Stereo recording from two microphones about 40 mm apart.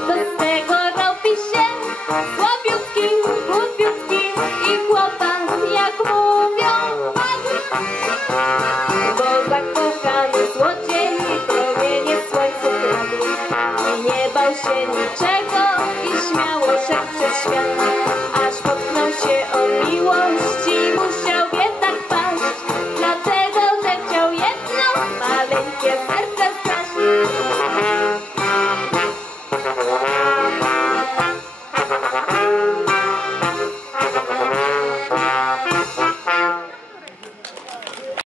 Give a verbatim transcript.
do swego robi się słabiutki, głupiutki i chłopak, jak mówią, padł. Bo zakochany złodziej promienie słońcu kradł i nie bał się niczego i śmiało szedł przez świat, aż potknął się o miłość i musiał jednak paść, dlatego że chciał jedno maleńkie serce zgaść.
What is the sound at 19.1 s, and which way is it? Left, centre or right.
Music, left.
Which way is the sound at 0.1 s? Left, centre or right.
Left.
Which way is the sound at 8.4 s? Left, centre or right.
Left.